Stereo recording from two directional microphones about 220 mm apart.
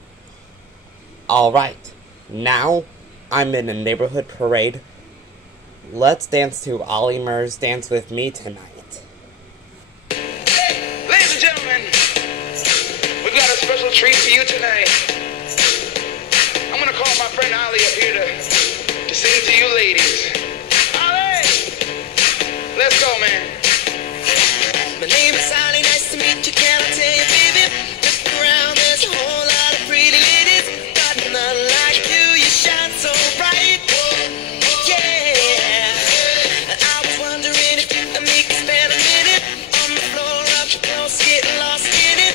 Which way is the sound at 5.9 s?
15° right (ahead or behind).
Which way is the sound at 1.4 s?
15° right (ahead or behind).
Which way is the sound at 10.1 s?
25° left (ahead or behind).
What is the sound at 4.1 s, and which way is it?
Speech, 15° right (ahead or behind).